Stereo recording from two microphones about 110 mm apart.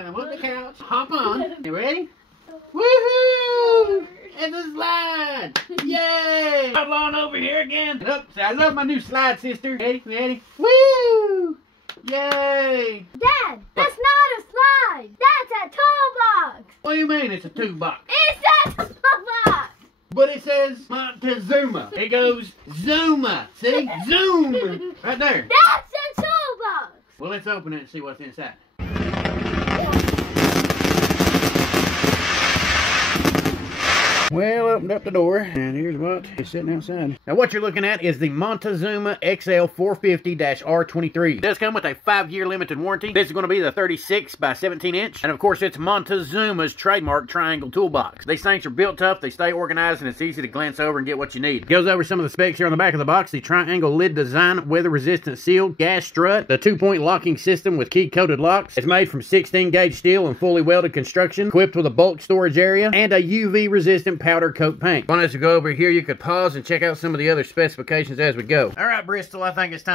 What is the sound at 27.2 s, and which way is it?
Speech, 50° right (ahead or behind).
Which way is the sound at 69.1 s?
5° left (ahead or behind).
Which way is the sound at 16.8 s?
40° right (ahead or behind).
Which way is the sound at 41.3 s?
Centre (ahead or behind).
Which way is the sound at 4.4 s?
40° right (ahead or behind).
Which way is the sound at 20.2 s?
45° right (ahead or behind).